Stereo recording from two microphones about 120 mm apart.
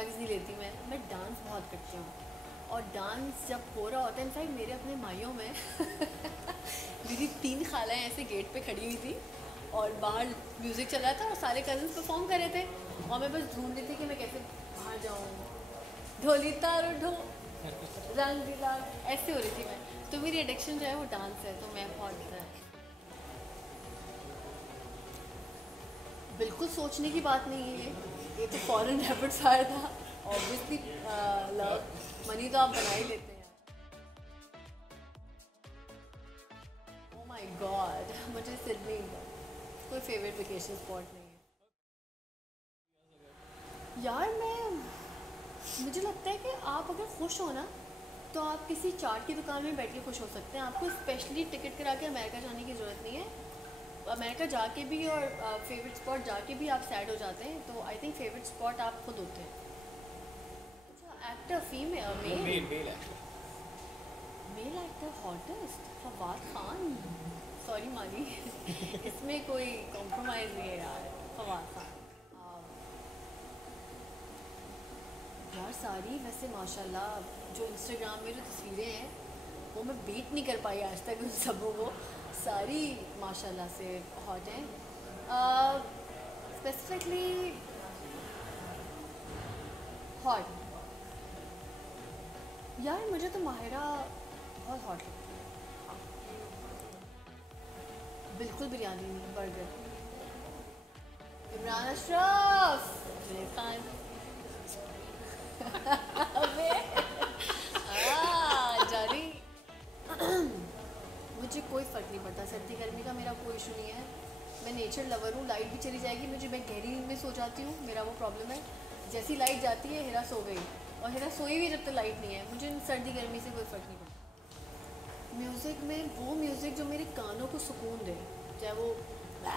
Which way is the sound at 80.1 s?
10° right (ahead or behind).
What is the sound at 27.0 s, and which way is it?
A woman's voice, 5° right (ahead or behind).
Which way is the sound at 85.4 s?
Centre (ahead or behind).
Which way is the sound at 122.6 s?
20° right (ahead or behind).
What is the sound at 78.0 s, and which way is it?
Speech, 10° right (ahead or behind).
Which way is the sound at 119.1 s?
Centre (ahead or behind).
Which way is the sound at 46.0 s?
5° right (ahead or behind).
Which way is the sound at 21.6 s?
5° right (ahead or behind).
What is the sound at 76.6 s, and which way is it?
A woman's voice, 20° right (ahead or behind).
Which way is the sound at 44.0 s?
5° right (ahead or behind).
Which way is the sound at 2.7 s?
10° right (ahead or behind).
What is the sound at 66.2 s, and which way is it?
Speech, 5° right (ahead or behind).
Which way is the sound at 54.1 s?
5° right (ahead or behind).